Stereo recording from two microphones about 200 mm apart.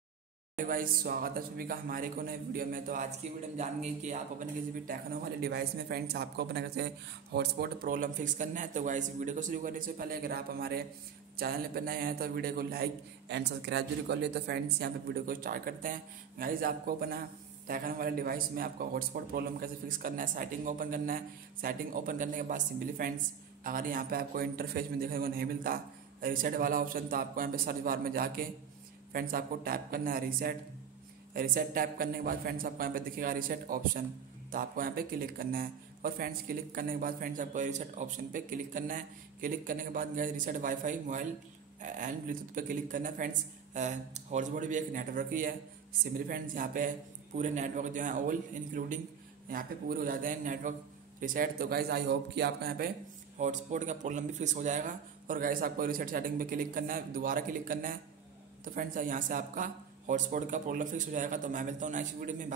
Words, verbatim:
भाई स्वागत है सभी का हमारे को नए वीडियो में। तो आज की वीडियो में जानेंगे कि आप अपने किसी भी टेक्नो वाले डिवाइस में फ्रेंड्स आपको अपने कैसे हॉटस्पॉट प्रॉब्लम फिक्स करना है। तो गाइस वीडियो को शुरू करने से पहले अगर आप हमारे चैनल पर नए हैं तो वीडियो को लाइक एंड सब्सक्राइब जरूर कर ले। तो फ्रेंड्स यहाँ पे वीडियो को स्टार्ट करते हैं। गाइस आपको अपना टेक्नो वाले डिवाइस में आपका हॉटस्पॉट प्रॉब्लम कैसे फिक्स करना है, सेटिंग ओपन करना है। सेटिंग ओपन करने के बाद सिंपली फ्रेंड्स अगर यहाँ पे आपको इंटरफेस में देखने को नहीं मिलता रीसेट वाला ऑप्शन, तो आपको यहाँ पे सर्च बार में जाके फ्रेंड्स आपको टैप करना है रीसेट। रीसेट टैप करने के बाद फ्रेंड्स आपको यहाँ पे दिखेगा रीसेट ऑप्शन, तो आपको यहाँ पे क्लिक करना है। और फ्रेंड्स क्लिक करने के बाद फ्रेंड्स आपको रीसेट ऑप्शन पे क्लिक करना है। क्लिक करने के बाद guys reset wifi mobile and Bluetooth पे क्लिक करना है। फ्रेंड्स हॉटस्पॉट भी एक नेटवर्क ही है सिंपली फ्रेंड्स, यहाँ पे पूरे नेटवर्क जो है ऑल इंक्लूडिंग यहाँ पे पूरे हो जाते हैं नेटवर्क रीसेट। तो गाइस आई होप कि आपका यहाँ पे हॉटस्पॉट का प्रॉब्लम भी फिक्स हो जाएगा। और गाइस आपको रीसेट सेटिंग पे क्लिक करना है, दोबारा क्लिक करना है। तो फ्रेंड्स यहाँ से आपका हॉटस्पॉट का प्रॉब्लम फिक्स हो जाएगा। तो मैं मिलता हूँ नेक्स्ट वीडियो में।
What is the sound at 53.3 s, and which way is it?
Speech, 40° right (ahead or behind).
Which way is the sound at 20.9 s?
45° right (ahead or behind).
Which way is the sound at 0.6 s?
45° right (ahead or behind).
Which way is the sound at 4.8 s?
50° right (ahead or behind).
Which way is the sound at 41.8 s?
40° right (ahead or behind).